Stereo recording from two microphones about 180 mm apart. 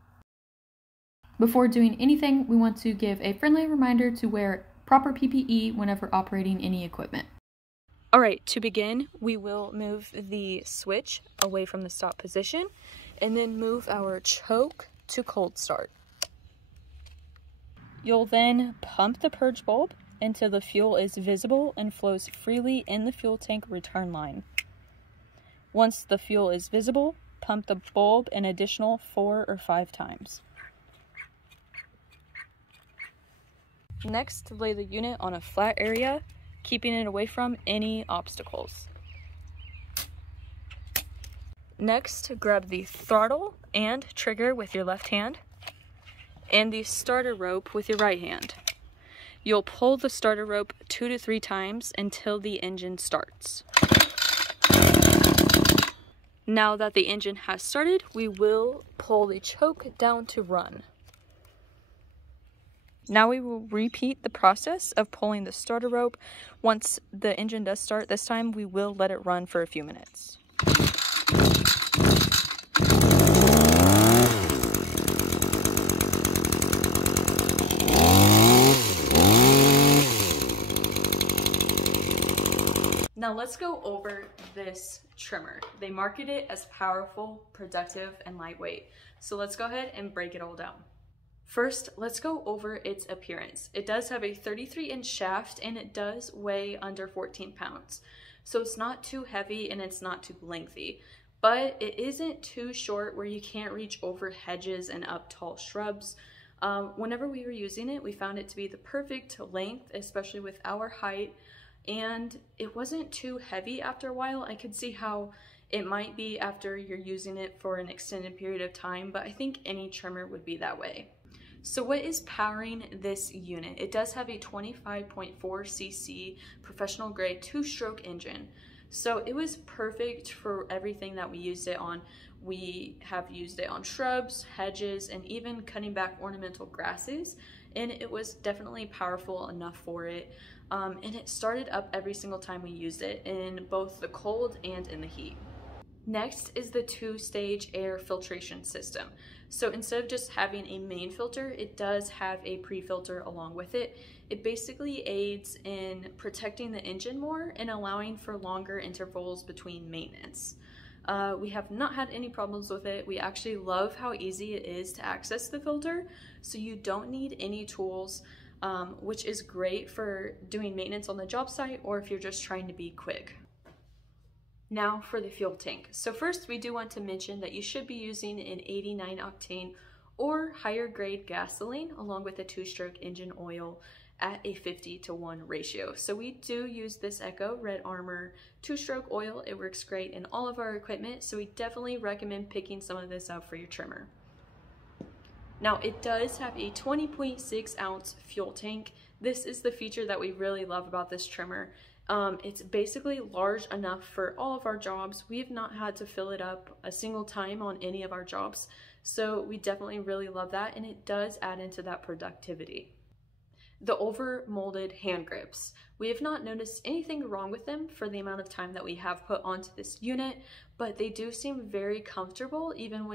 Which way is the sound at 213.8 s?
5° left (ahead or behind).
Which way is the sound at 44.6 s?
5° left (ahead or behind).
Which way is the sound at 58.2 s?
10° right (ahead or behind).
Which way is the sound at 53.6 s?
30° left (ahead or behind).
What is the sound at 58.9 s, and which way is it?
Speech, 25° right (ahead or behind).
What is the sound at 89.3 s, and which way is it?
Speech, 5° left (ahead or behind).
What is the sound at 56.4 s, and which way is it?
Speech, 5° left (ahead or behind).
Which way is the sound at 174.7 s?
10° left (ahead or behind).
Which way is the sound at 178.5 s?
5° left (ahead or behind).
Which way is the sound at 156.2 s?
5° left (ahead or behind).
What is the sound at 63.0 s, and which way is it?
A woman's voice, 10° left (ahead or behind).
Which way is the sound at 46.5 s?
5° left (ahead or behind).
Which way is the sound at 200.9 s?
5° left (ahead or behind).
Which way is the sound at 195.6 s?
5° left (ahead or behind).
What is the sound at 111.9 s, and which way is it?
A woman's voice, 5° left (ahead or behind).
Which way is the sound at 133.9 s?
5° left (ahead or behind).